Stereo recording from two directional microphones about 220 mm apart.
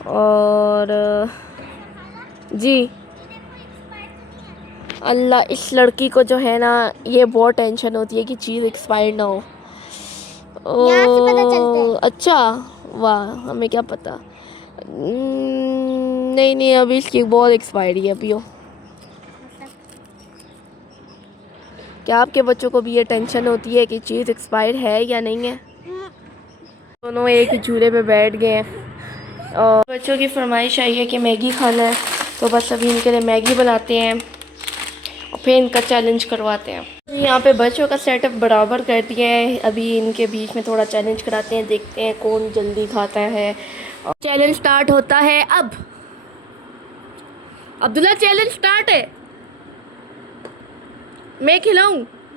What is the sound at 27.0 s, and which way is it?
Speech, 5° right (ahead or behind).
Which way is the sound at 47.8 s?
35° right (ahead or behind).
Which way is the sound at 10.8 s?
5° left (ahead or behind).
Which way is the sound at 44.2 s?
30° right (ahead or behind).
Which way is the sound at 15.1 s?
10° left (ahead or behind).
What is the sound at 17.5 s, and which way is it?
Speech, 20° left (ahead or behind).